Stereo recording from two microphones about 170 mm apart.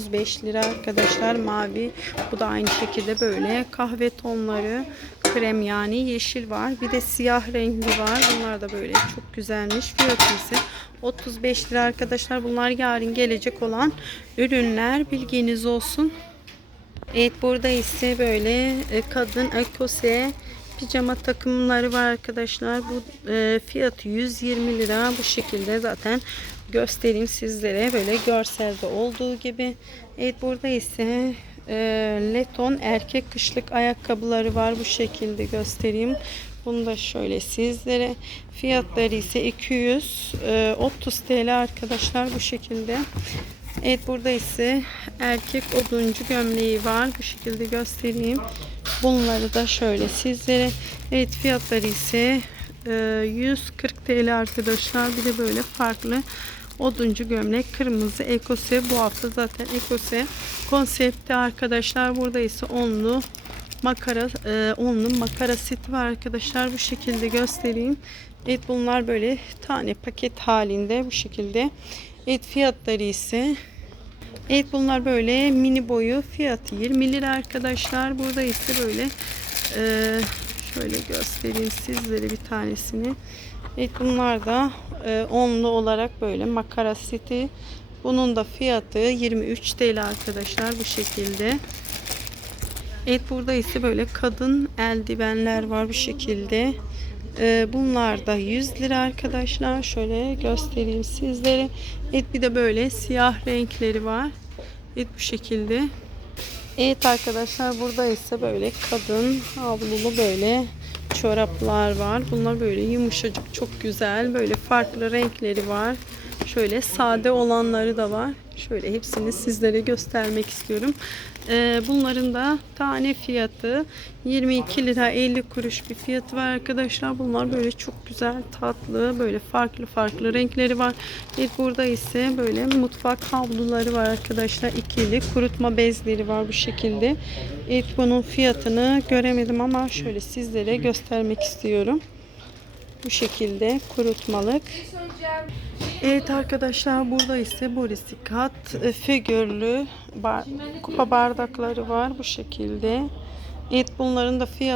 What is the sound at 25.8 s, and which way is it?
Speech, 10° left (ahead or behind).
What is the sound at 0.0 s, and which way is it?
Speech, 15° left (ahead or behind).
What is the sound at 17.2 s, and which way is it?
Speech, centre (ahead or behind).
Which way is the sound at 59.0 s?
10° right (ahead or behind).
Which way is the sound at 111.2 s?
5° left (ahead or behind).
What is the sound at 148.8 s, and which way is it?
A woman's voice, 10° left (ahead or behind).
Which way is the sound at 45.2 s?
Centre (ahead or behind).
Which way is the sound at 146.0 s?
5° right (ahead or behind).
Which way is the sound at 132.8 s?
15° left (ahead or behind).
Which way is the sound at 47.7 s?
10° left (ahead or behind).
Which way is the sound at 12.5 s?
5° left (ahead or behind).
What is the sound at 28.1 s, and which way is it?
Speech, 30° left (ahead or behind).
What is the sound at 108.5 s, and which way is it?
Speech, centre (ahead or behind).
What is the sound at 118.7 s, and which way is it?
A woman's voice, 20° left (ahead or behind).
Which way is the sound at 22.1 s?
10° left (ahead or behind).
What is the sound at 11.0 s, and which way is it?
Speech, 10° left (ahead or behind).